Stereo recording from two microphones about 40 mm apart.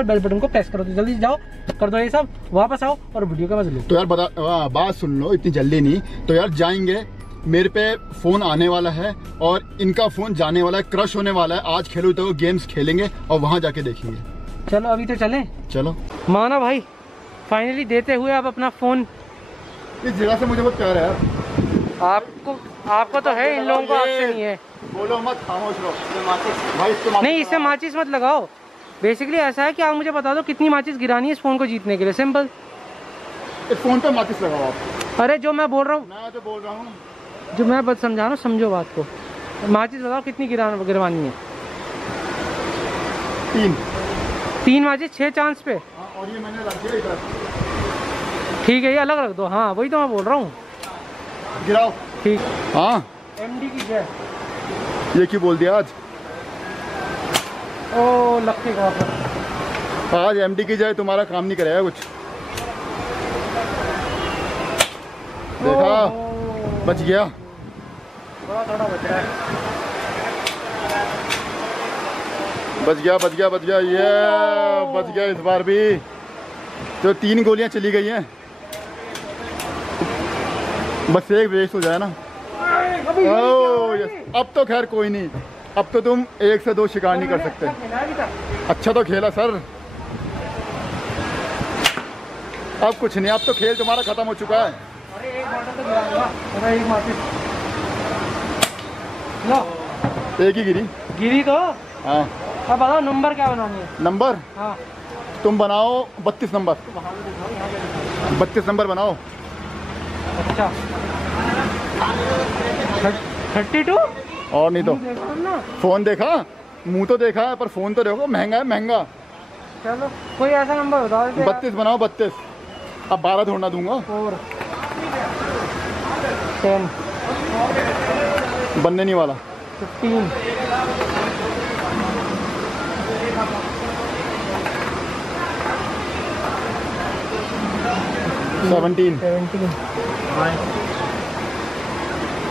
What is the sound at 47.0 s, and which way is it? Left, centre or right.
Speech, centre.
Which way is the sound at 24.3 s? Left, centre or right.
Centre.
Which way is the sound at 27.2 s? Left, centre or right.
Centre.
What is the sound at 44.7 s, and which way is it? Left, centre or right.
Speech, centre.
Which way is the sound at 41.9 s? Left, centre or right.
Centre.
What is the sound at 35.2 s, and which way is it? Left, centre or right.
Speech, centre.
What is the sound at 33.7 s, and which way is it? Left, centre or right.
Speech, centre.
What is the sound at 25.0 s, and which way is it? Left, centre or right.
Speech, centre.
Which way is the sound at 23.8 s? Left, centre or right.
Centre.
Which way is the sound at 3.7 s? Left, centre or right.
Centre.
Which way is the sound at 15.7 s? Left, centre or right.
Centre.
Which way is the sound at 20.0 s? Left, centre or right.
Centre.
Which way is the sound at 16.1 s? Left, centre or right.
Centre.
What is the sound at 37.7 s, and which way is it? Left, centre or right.
Speech, centre.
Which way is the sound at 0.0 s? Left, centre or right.
Centre.